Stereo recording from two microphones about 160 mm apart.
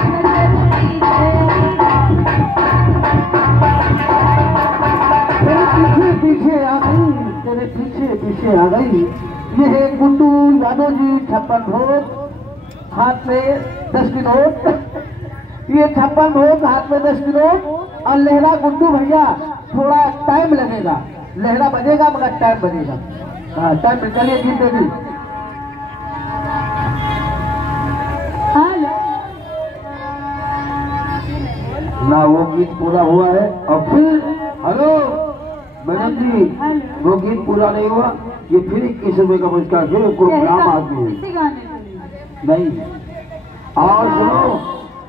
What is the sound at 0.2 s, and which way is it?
Music, 25° right (ahead or behind).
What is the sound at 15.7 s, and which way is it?
A woman's voice, 20° right (ahead or behind).